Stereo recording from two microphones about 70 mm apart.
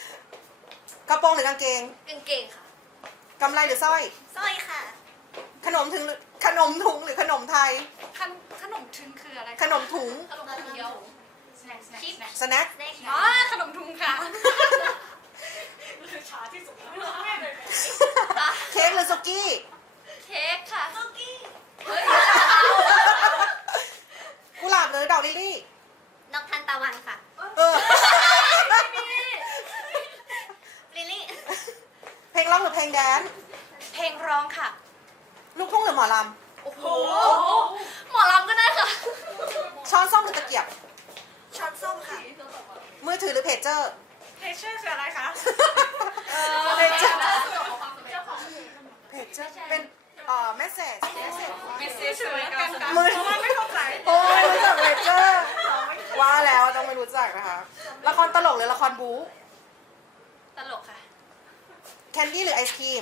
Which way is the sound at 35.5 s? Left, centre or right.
Left.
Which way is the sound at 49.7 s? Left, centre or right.
Left.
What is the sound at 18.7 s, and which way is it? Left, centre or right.
A woman's voice, left.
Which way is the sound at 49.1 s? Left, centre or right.
Left.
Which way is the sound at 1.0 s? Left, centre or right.
Left.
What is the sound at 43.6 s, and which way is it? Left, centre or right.
A woman's voice, left.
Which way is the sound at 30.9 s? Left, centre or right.
Centre.